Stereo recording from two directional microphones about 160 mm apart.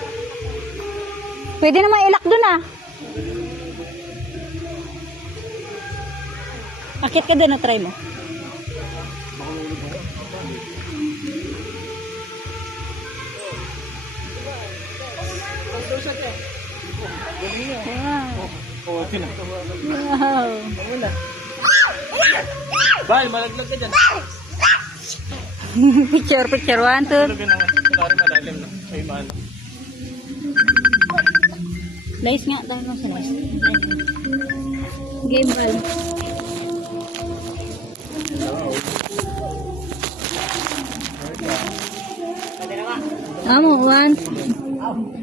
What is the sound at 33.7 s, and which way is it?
Music, 20° left (ahead or behind).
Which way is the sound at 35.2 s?
75° left (ahead or behind).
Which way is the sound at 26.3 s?
15° right (ahead or behind).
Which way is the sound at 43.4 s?
80° left.